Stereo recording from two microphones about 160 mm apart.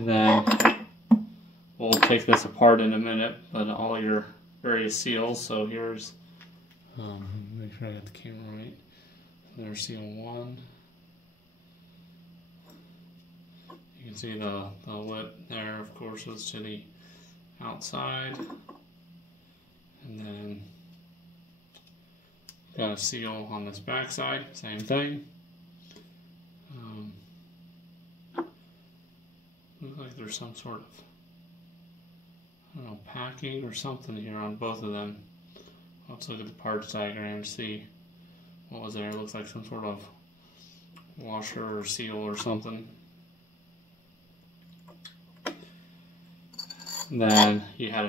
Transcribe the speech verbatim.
then we'll take this apart in a minute, but all your various seals. So here's, um, make sure I got the camera right. There's seal one. You can see the, the lip there, of course, was to the outside. And then got a seal on this back side, same thing. Um, looks like there's some sort of, I don't know, packing or something here on both of them. Let's look at the parts diagram to see what was there. It looks like some sort of washer or seal or something. Then you had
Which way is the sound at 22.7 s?
55° left (ahead or behind).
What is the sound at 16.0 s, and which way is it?
Speech, 55° left (ahead or behind).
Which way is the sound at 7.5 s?
90° left.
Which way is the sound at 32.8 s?
55° left (ahead or behind).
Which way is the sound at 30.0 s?
55° left (ahead or behind).